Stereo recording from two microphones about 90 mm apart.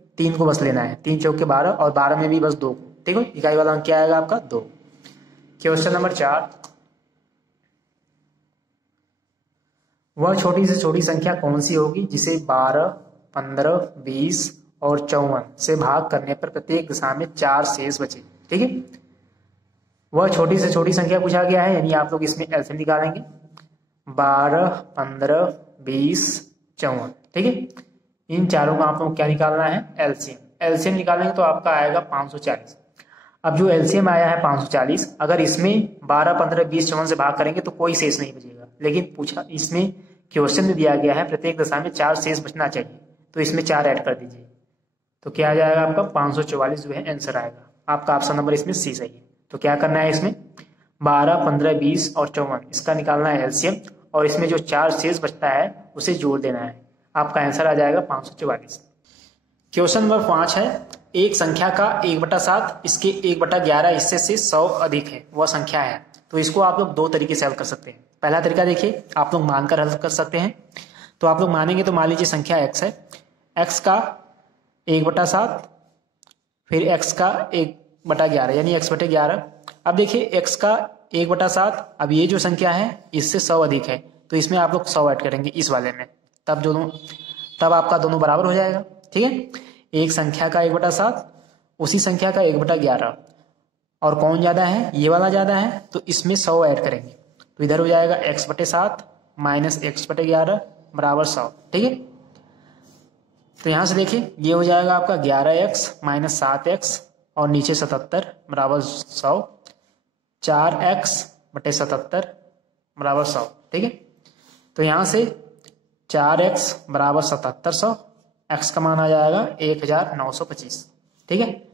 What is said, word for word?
तीन को बस लेना है, तीन चौके बारह और बारह में भी बस दो को, ठीक है। इकाई वाला अंक क्या आएगा आपका दो। क्वेश्चन नंबर चार, वह छोटी से छोटी संख्या कौन सी होगी जिसे बारह, पंद्रह, बीस और चौवन से भाग करने पर प्रत्येक दशा में चार शेष बचे, ठीक है। वह छोटी से छोटी संख्या पूछा गया है, यानी आप लोग इसमें एलसीएम निकालेंगे बारह, पंद्रह, बीस, चौवन, ठीक है। इन चारों का आप लोग क्या निकालना है एलसीएम। एलसीएम निकालेंगे तो आपका आएगा पाँच सौ चालीस। अब जो एलसीएम आया है पाँच सौ चालीस, अगर इसमें बारह, पंद्रह, बीस, चौवन से भाग करेंगे तो कोई शेष नहीं बचेगा, लेकिन पूछा इसमें क्वेश्चन में दिया गया है प्रत्येक दशा में चार शेष बचना चाहिए, तो इसमें चार ऐड कर दीजिए, तो क्या आ जाएगा आपका पाँच सौ चौवालीस जो है आंसर आएगा। आपका ऑप्शन नंबर इसमें सी सही है। तो क्या करना है इसमें बारह, पंद्रह, बीस और चौवन इसका निकालना है एलसीएम, और इसमें जो चार शेष बचता है उसे जोड़ देना है। आपका आंसर आ जाएगा पाँच सौ चौवालीस। क्वेश्चन नंबर पाँच है, एक संख्या का एक बटा सात इसके एक बटा ग्यारह हिस्से से सौ अधिक है, वह संख्या है। तो इसको आप लोग दो तरीके से हल कर सकते हैं। पहला तरीका देखिए, आप लोग मानकर हल कर सकते हैं। तो आप लोग मानेंगे तो मान लीजिए संख्या x है, x का एक बटा सात फिर x का एक बटा ग्यारह यानी x बटे ग्यारह। अब देखिए x का एक बटा सात, अब ये जो संख्या है इससे सौ अधिक है, तो इसमें आप लोग सौ ऐड करेंगे इस वाले में, तब दोनों तब आपका दोनों बराबर हो जाएगा, ठीक है। एक संख्या का एक बटा सात, उसी संख्या का एक बटा ग्यारह, और कौन ज्यादा है ये वाला ज्यादा है, तो इसमें सौ ऐड करेंगे, तो इधर हो जाएगा x बटे सात माइनस एक्स बटे ग्यारह बराबर सौ, ठीक है। तो यहां से देखिए ये हो जाएगा आपका ग्यारह एक्स माइनस सात एक्स और नीचे सतहत्तर बराबर सौ, चार एक्स बटे सतहत्तर बराबर सौ, ठीक है। तो यहां से चार एक्स बराबर सतहत्तर सौ, एक्स का मान आ जाएगा एक हजार नौ सौ पच्चीस, ठीक है।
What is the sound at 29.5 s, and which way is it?
A man's voice, 25° right (ahead or behind).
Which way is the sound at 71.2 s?
70° right (ahead or behind).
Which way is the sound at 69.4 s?
50° right (ahead or behind).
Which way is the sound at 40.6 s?
20° right (ahead or behind).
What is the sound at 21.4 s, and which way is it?
A woman's voice, 30° right (ahead or behind).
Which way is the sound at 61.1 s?
65° right (ahead or behind).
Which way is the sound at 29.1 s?
15° right (ahead or behind).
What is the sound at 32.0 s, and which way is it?
A man's voice, 25° right (ahead or behind).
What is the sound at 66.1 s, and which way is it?
Speech, 45° right (ahead or behind).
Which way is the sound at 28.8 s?
30° right (ahead or behind).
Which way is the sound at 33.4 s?
15° right (ahead or behind).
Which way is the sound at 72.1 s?
90° right.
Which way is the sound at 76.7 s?
65° right (ahead or behind).